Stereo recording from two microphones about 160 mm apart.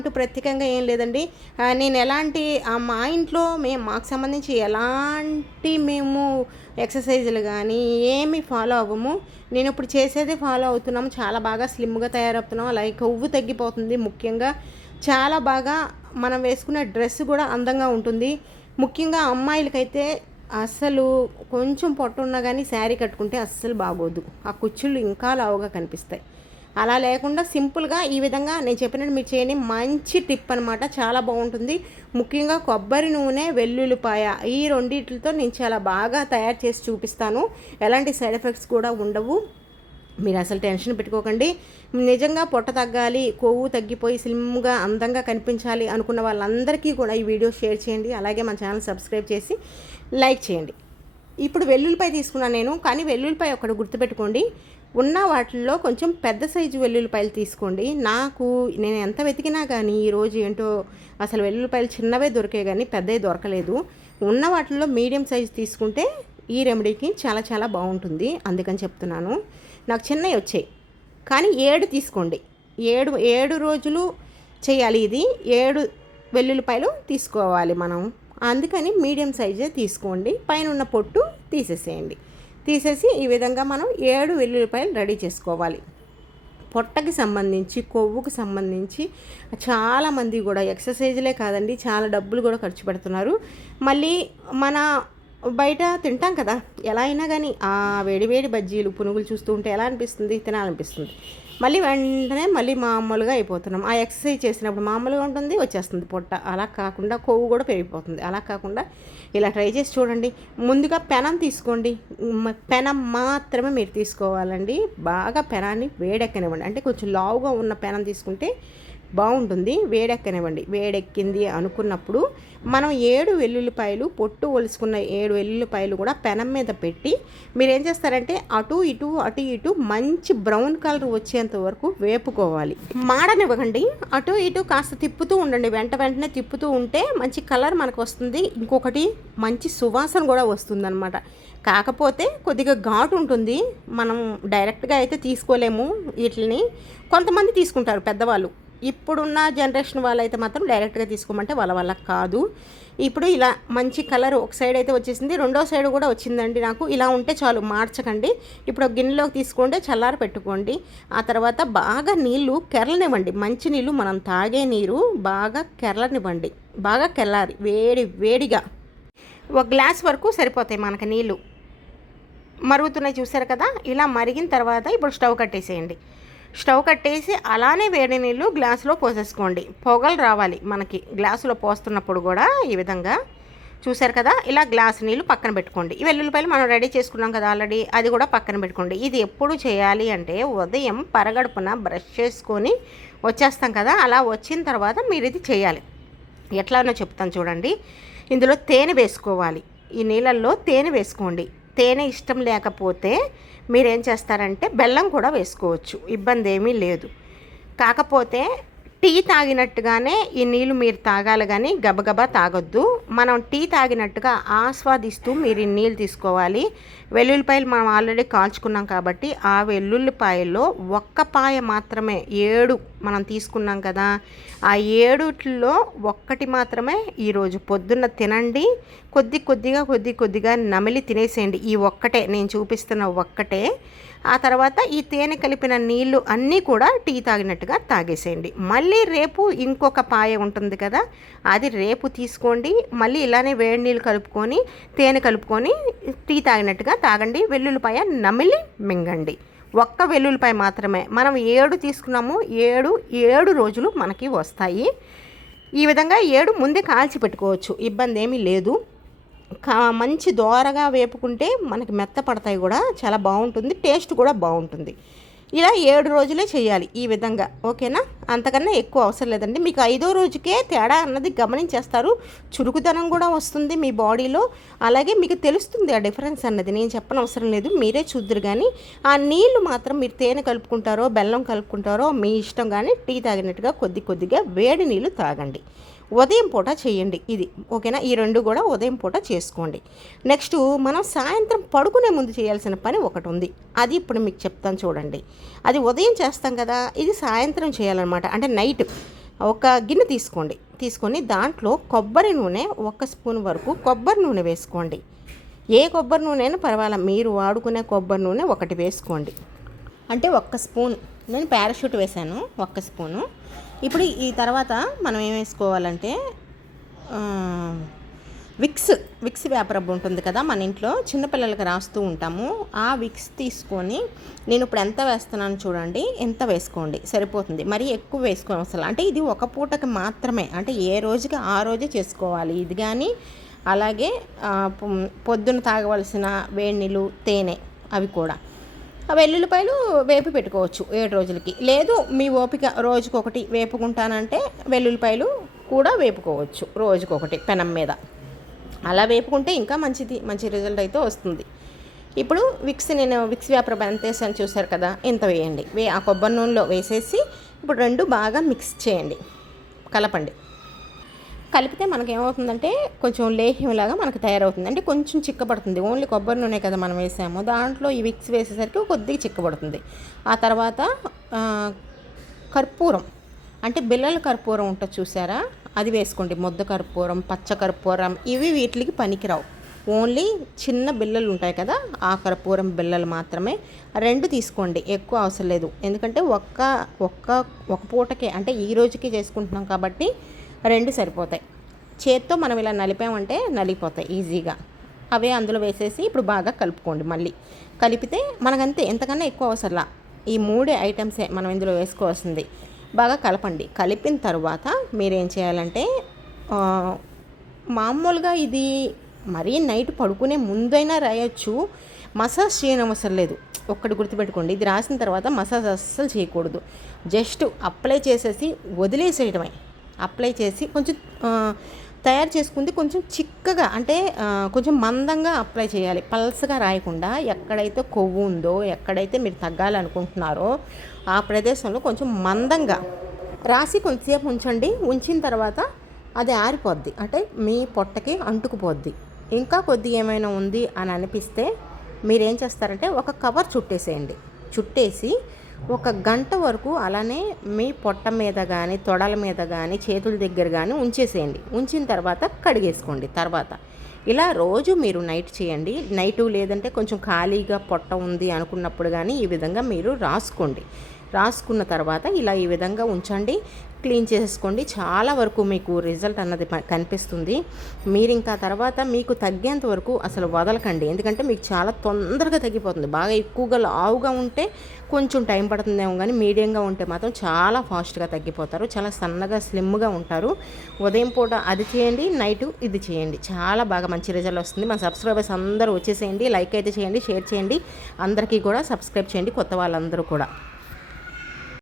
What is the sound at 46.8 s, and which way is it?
A woman's voice, 15° right (ahead or behind).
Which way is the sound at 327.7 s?
Centre (ahead or behind).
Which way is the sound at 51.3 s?
20° right (ahead or behind).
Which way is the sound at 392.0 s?
Centre (ahead or behind).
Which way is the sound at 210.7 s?
Centre (ahead or behind).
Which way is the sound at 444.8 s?
15° left (ahead or behind).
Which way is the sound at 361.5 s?
5° right (ahead or behind).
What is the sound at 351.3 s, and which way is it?
A woman's voice, 10° right (ahead or behind).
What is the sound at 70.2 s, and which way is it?
A woman's voice, 10° right (ahead or behind).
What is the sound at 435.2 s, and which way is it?
A woman's voice, 15° left (ahead or behind).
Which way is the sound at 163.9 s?
Centre (ahead or behind).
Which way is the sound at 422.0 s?
Centre (ahead or behind).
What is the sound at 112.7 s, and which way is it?
A woman's voice, 5° right (ahead or behind).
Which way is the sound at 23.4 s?
10° right (ahead or behind).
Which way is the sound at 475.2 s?
10° left (ahead or behind).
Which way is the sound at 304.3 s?
5° right (ahead or behind).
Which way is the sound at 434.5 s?
Centre (ahead or behind).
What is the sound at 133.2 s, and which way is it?
A woman's voice, 5° left (ahead or behind).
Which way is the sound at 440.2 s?
Centre (ahead or behind).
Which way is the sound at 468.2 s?
15° left (ahead or behind).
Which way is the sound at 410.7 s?
5° right (ahead or behind).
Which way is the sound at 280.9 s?
Centre (ahead or behind).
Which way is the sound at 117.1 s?
5° right (ahead or behind).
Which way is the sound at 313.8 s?
10° left (ahead or behind).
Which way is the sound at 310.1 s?
20° left (ahead or behind).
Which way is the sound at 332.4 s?
5° right (ahead or behind).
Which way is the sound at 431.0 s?
5° left (ahead or behind).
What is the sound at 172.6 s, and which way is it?
A woman's voice, centre (ahead or behind).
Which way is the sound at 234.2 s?
Centre (ahead or behind).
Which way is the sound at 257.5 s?
Centre (ahead or behind).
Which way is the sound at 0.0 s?
Centre (ahead or behind).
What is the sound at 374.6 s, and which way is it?
A woman's voice, 10° right (ahead or behind).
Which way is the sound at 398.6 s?
5° right (ahead or behind).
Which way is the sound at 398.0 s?
5° right (ahead or behind).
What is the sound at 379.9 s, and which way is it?
A woman's voice, 15° right (ahead or behind).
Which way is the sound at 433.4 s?
20° left (ahead or behind).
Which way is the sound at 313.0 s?
10° right (ahead or behind).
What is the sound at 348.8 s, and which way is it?
A woman's voice, 5° left (ahead or behind).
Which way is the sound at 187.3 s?
Centre (ahead or behind).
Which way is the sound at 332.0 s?
25° right (ahead or behind).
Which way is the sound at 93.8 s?
5° right (ahead or behind).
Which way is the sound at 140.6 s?
15° right (ahead or behind).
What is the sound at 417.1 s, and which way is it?
A woman's voice, centre (ahead or behind).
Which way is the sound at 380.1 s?
Centre (ahead or behind).